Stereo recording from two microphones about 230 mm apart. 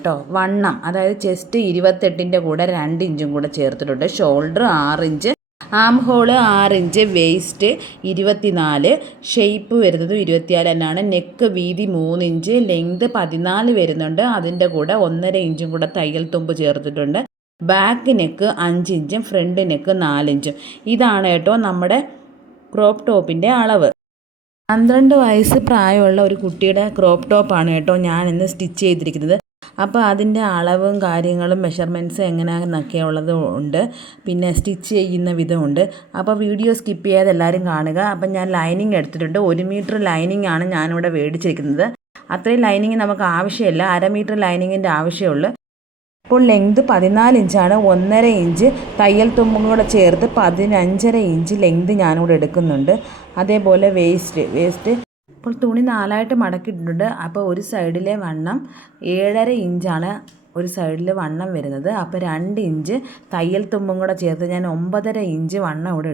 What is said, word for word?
കേട്ടോ. വണ്ണം അതായത് ചെസ്റ്റ് ഇരുപത്തെട്ടിൻ്റെ കൂടെ രണ്ട് ഇഞ്ചും കൂടെ ചേർത്തിട്ടുണ്ട്. ഷോൾഡർ ആറ് ഇഞ്ച്, ആം ഹോള് ആറ് ഇഞ്ച്, വേസ്റ്റ് ഇരുപത്തിനാല്, ഷേപ്പ് വരുന്നത് ഇരുപത്തിനാല് തന്നെയാണ്. നെക്ക് വീതി മൂന്ന് ഇഞ്ച്, ലെങ്ത് പതിനാല് വരുന്നുണ്ട്. അതിൻ്റെ കൂടെ ഒന്നര ഇഞ്ചും കൂടെ തയ്യൽ തുമ്പ് ചേർത്തിട്ടുണ്ട്. ബാക്ക് നെക്ക് അഞ്ച് ഇഞ്ചും ഫ്രണ്ട് നെക്ക് നാലിഞ്ചും. ഇതാണ് കേട്ടോ നമ്മുടെ ക്രോപ്പ് ടോപ്പിൻ്റെ അളവ്. പന്ത്രണ്ട് വയസ്സ് പ്രായമുള്ള ഒരു കുട്ടിയുടെ ക്രോപ്പ് ടോപ്പാണ് കേട്ടോ ഞാൻ ഇന്ന് സ്റ്റിച്ച് ചെയ്തിരിക്കുന്നത്. അപ്പോൾ അതിൻ്റെ അളവും കാര്യങ്ങളും മെഷർമെൻറ്റ്സ് എങ്ങനെയാണെന്നൊക്കെ ഉള്ളത് ഉണ്ട്, പിന്നെ സ്റ്റിച്ച് ചെയ്യുന്ന വിധമുണ്ട്. അപ്പോൾ വീഡിയോ സ്കിപ്പ് ചെയ്യാതെ എല്ലാവരും കാണുക. അപ്പം ഞാൻ ലൈനിങ് എടുത്തിട്ടുണ്ട്. ഒരു മീറ്റർ ലൈനിങ് ആണ് ഞാനിവിടെ മേടിച്ചിരിക്കുന്നത്. അത്രയും ലൈനിങ് നമുക്ക് ആവശ്യമില്ല, അര മീറ്റർ ലൈനിങ്ങിൻ്റെ ആവശ്യമുള്ളൂ. അപ്പോൾ ലെങ്ത് പതിനാല് ഇഞ്ചാണ്. ഒന്നര ഇഞ്ച് തയ്യൽ തുമ്പും കൂടെ ചേർത്ത് പതിനഞ്ചര ഇഞ്ച് ലെങ്ത് ഞാനിവിടെ എടുക്കുന്നുണ്ട്. അതേപോലെ വേസ്റ്റ് വേസ്റ്റ് ഇപ്പോൾ തുണി നാലായിട്ട് മടക്കിയിട്ടുണ്ട്. അപ്പോൾ ഒരു സൈഡിലെ വണ്ണം ഏഴര ഇഞ്ചാണ് ഒരു സൈഡിൽ വണ്ണം വരുന്നത്. അപ്പോൾ രണ്ട് ഇഞ്ച് തയ്യൽ തുമ്പും കൂടെ ചേർത്ത് ഞാൻ ഒമ്പതര ഇഞ്ച് വണ്ണം ഇവിടെ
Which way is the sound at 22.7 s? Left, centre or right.
Centre.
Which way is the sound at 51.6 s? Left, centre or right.
Right.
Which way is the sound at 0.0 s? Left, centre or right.
Centre.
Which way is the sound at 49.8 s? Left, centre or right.
Centre.